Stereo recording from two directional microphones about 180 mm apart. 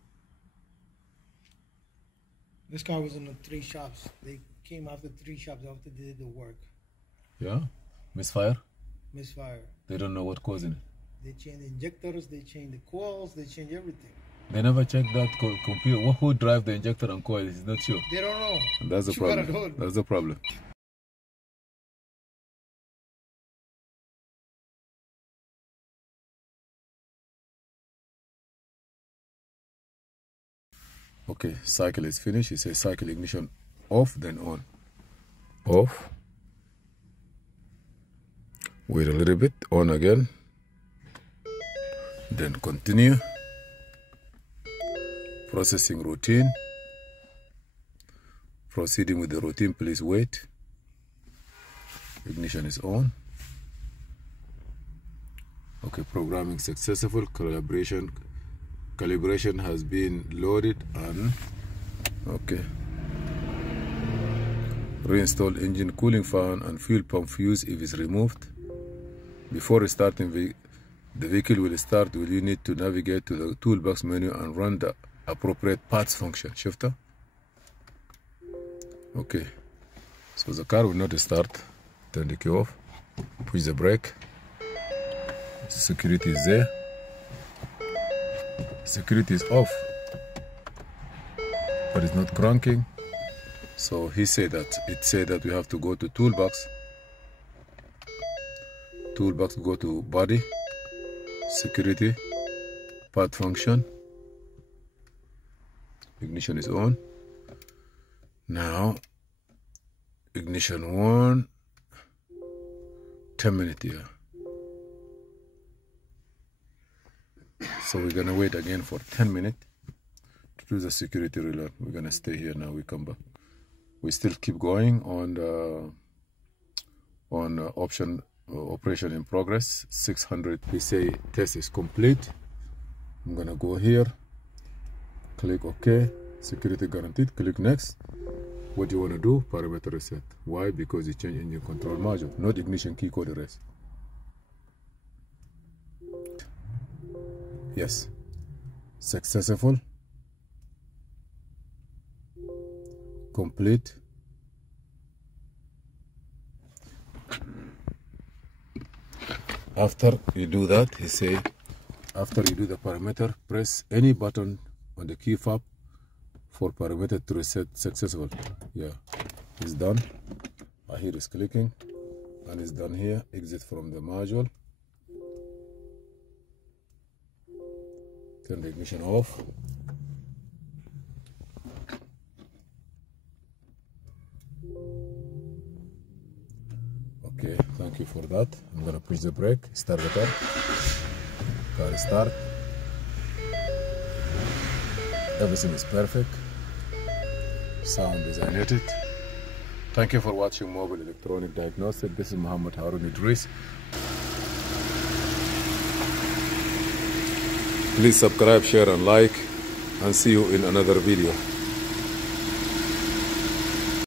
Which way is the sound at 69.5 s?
15° right (ahead or behind).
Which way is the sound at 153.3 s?
20° right (ahead or behind).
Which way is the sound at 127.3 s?
10° right (ahead or behind).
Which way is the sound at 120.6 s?
10° right (ahead or behind).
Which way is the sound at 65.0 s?
15° right (ahead or behind).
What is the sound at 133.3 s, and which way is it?
Speech, 20° right (ahead or behind).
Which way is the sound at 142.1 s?
20° right (ahead or behind).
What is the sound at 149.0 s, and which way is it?
Speech, 20° right (ahead or behind).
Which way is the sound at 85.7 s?
10° right (ahead or behind).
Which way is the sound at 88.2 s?
10° right (ahead or behind).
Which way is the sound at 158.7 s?
5° left (ahead or behind).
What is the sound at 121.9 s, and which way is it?
Speech, 10° right (ahead or behind).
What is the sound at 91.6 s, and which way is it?
Speech, 5° right (ahead or behind).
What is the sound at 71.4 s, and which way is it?
Speech, 10° right (ahead or behind).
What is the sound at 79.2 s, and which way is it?
Speech, 15° right (ahead or behind).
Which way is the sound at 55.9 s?
Centre (ahead or behind).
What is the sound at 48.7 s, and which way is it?
Speech, 10° right (ahead or behind).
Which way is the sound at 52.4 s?
10° right (ahead or behind).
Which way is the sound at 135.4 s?
20° right (ahead or behind).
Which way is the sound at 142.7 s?
20° right (ahead or behind).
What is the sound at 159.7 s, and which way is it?
Speech, 40° right (ahead or behind).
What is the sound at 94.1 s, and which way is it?
Speech, 15° right (ahead or behind).